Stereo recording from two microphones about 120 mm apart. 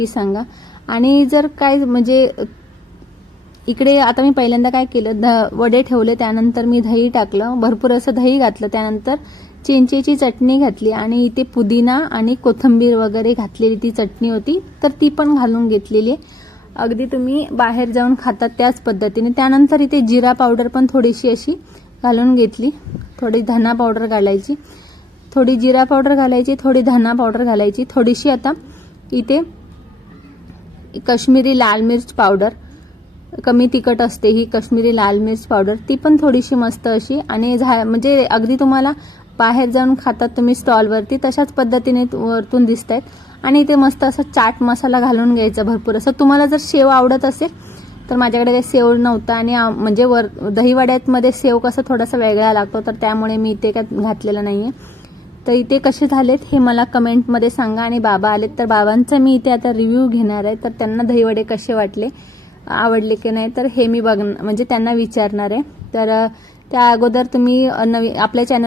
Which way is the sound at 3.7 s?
35° left (ahead or behind).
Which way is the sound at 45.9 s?
30° left (ahead or behind).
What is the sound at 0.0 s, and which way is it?
A woman's voice, 30° left (ahead or behind).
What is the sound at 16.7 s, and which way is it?
A woman's voice, 20° left (ahead or behind).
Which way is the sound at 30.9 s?
30° left (ahead or behind).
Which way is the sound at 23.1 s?
30° left (ahead or behind).